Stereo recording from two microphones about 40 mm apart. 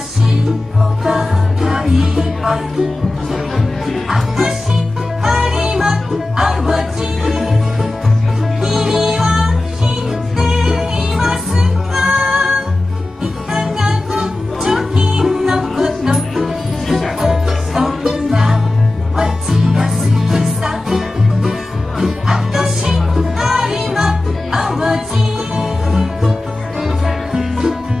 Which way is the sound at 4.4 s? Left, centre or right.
Centre.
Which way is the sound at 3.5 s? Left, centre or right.
Centre.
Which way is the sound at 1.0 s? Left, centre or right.
Centre.